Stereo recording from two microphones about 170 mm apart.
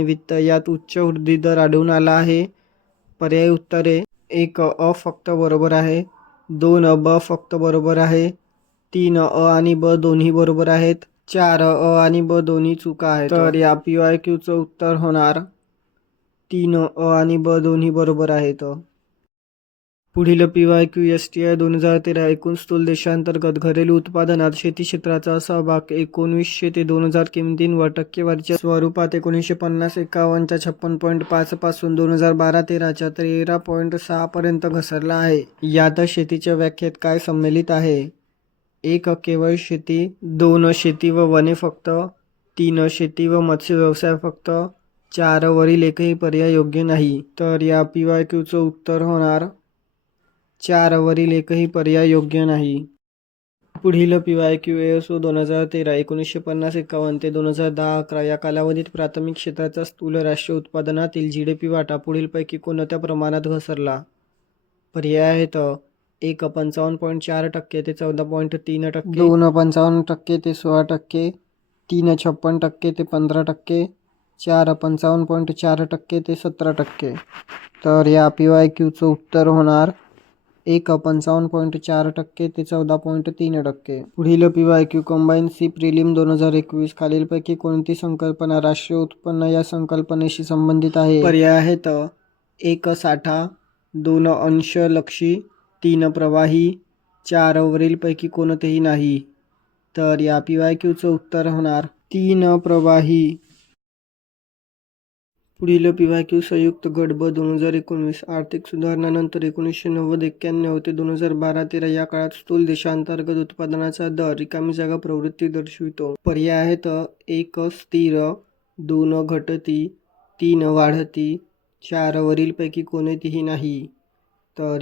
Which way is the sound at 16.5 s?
45° left (ahead or behind).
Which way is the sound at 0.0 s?
50° left (ahead or behind).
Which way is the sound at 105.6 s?
40° left (ahead or behind).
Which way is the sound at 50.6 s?
45° left (ahead or behind).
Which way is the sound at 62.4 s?
45° left (ahead or behind).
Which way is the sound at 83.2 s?
35° left (ahead or behind).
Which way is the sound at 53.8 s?
40° left (ahead or behind).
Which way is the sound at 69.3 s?
30° left (ahead or behind).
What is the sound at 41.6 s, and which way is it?
Speech, 50° left (ahead or behind).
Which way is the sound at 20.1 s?
55° left (ahead or behind).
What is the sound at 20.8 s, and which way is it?
Speech, 55° left (ahead or behind).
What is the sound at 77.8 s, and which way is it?
Speech, 25° left (ahead or behind).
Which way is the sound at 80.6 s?
35° left (ahead or behind).